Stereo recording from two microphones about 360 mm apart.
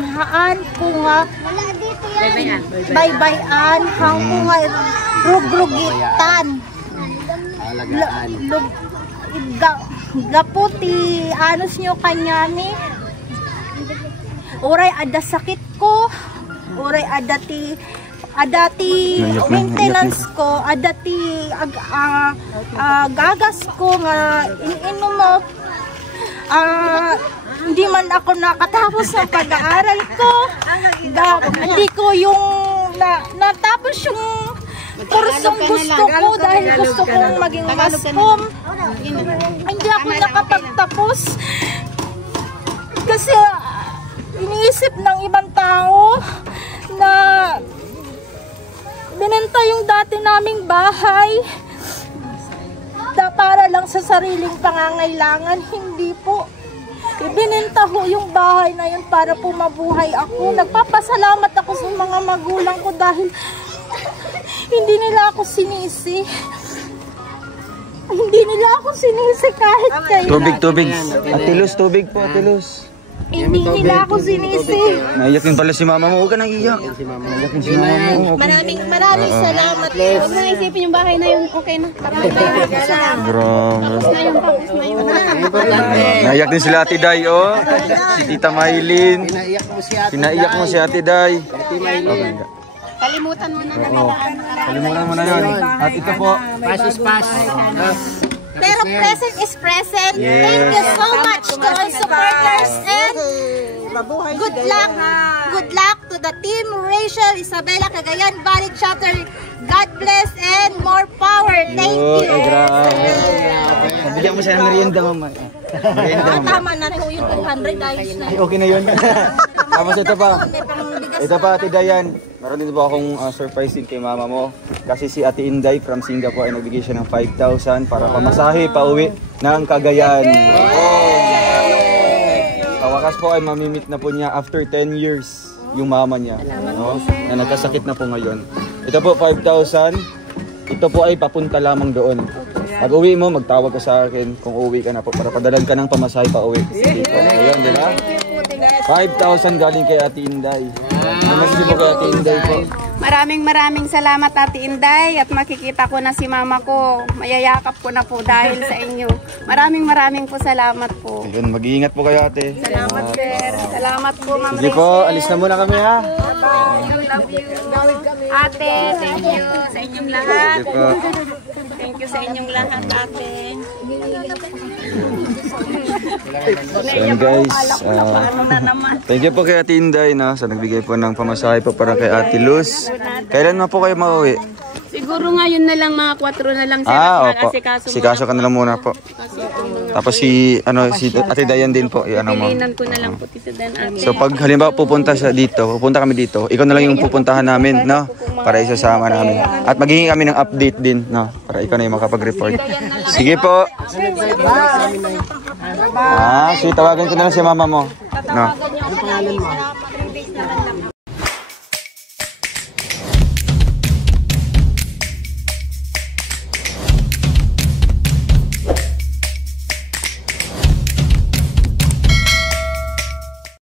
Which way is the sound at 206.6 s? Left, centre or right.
Centre.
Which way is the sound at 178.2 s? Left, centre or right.
Left.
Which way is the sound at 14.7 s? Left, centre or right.
Centre.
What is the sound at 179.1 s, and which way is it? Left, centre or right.
A man's voice, centre.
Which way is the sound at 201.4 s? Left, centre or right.
Centre.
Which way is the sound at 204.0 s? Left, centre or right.
Right.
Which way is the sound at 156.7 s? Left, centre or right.
Centre.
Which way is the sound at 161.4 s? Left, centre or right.
Right.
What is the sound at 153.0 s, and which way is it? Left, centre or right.
Speech, centre.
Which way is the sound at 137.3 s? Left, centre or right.
Centre.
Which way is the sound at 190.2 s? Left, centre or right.
Centre.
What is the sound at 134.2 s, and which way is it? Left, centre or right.
Speech, centre.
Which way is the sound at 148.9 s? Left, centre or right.
Centre.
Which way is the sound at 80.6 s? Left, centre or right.
Right.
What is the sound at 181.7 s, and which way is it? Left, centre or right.
A man's voice, centre.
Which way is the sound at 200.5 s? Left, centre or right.
Right.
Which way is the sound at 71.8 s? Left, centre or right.
Right.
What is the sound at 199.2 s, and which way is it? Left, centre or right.
Speech, right.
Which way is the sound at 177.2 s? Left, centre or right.
Centre.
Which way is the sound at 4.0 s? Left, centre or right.
Centre.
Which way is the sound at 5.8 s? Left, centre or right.
Centre.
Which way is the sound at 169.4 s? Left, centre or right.
Right.